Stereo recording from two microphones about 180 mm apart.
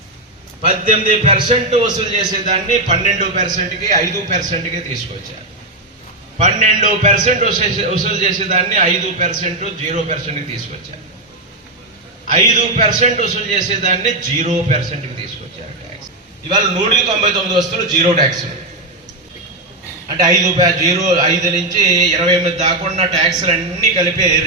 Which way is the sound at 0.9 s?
35° right (ahead or behind).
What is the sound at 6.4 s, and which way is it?
A man's voice, 40° right (ahead or behind).